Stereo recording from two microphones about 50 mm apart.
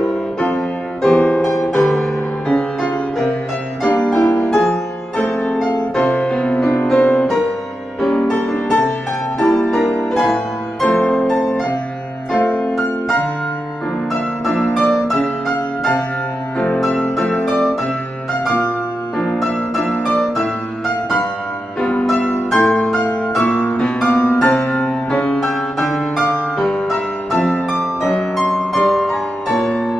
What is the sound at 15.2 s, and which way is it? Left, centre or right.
Music, left.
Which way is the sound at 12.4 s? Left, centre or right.
Left.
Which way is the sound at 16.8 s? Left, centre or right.
Centre.